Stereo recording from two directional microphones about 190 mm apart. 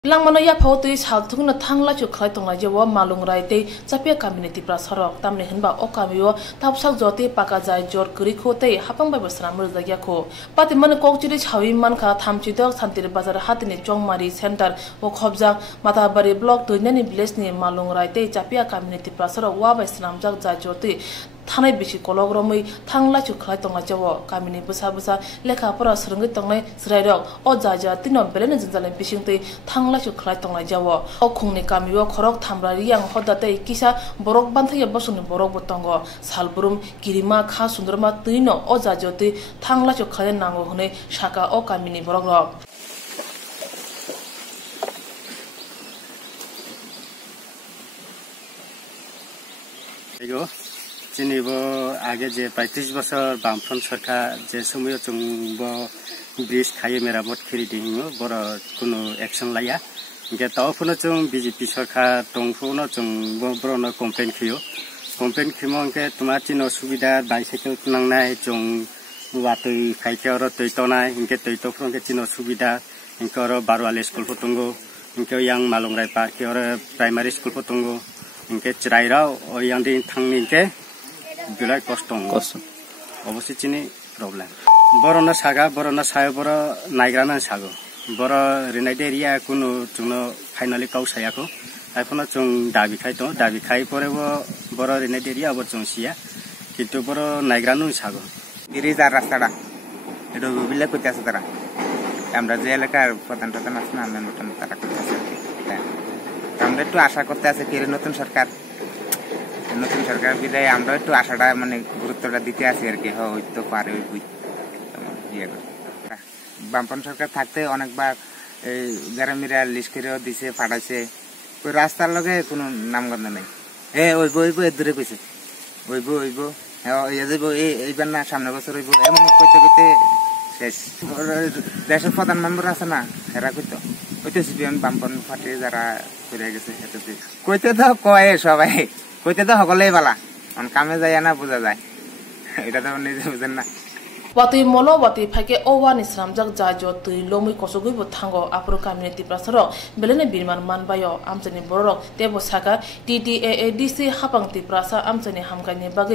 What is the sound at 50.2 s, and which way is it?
Speech, 5° right (ahead or behind).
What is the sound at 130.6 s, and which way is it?
Speech, centre (ahead or behind).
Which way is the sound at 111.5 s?
Centre (ahead or behind).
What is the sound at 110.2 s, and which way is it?
Speech, centre (ahead or behind).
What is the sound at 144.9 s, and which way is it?
Speech, centre (ahead or behind).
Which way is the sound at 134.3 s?
Centre (ahead or behind).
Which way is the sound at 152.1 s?
Centre (ahead or behind).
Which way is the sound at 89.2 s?
5° right (ahead or behind).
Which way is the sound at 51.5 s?
5° right (ahead or behind).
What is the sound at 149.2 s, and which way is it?
Speech, centre (ahead or behind).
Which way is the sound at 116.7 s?
5° left (ahead or behind).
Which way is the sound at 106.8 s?
Centre (ahead or behind).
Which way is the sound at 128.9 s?
45° left (ahead or behind).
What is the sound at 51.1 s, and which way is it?
Bird, 10° right (ahead or behind).